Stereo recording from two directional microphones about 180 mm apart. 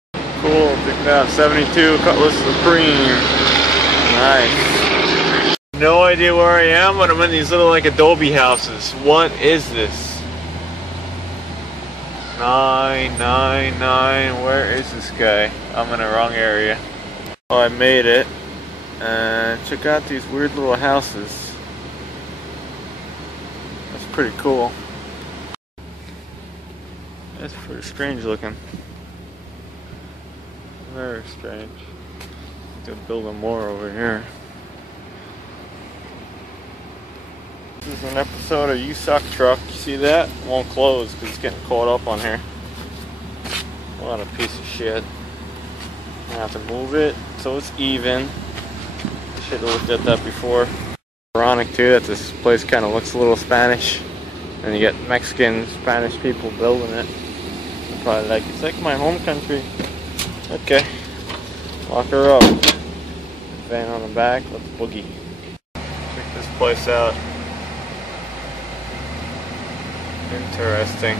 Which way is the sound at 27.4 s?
5° left (ahead or behind).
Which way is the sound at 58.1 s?
Centre (ahead or behind).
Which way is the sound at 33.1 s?
Centre (ahead or behind).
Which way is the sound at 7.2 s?
5° right (ahead or behind).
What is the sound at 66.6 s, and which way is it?
Speech, 5° left (ahead or behind).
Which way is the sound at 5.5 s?
Centre (ahead or behind).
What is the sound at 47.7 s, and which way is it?
Speech, 5° left (ahead or behind).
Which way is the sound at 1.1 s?
Centre (ahead or behind).